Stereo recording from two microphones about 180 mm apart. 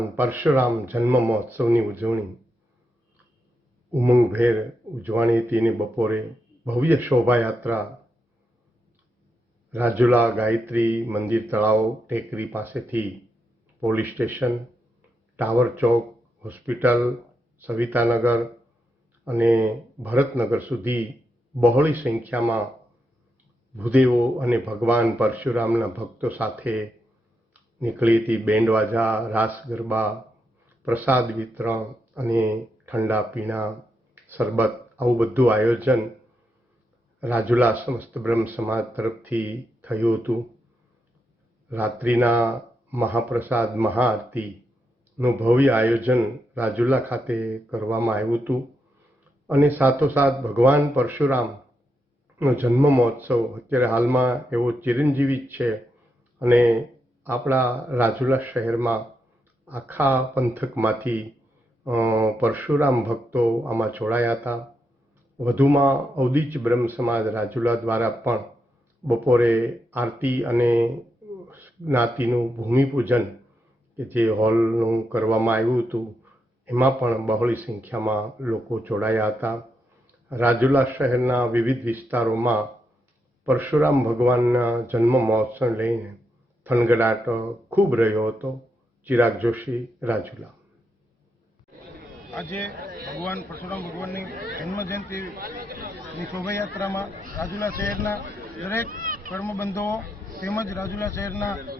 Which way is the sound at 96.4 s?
15° left (ahead or behind).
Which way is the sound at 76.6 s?
15° right (ahead or behind).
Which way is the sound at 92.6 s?
55° right (ahead or behind).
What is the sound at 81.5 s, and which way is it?
A man's voice, 15° right (ahead or behind).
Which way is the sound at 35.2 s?
10° right (ahead or behind).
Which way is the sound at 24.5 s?
15° right (ahead or behind).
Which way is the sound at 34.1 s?
10° right (ahead or behind).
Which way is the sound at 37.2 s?
10° right (ahead or behind).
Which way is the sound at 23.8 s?
10° right (ahead or behind).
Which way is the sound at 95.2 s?
55° right (ahead or behind).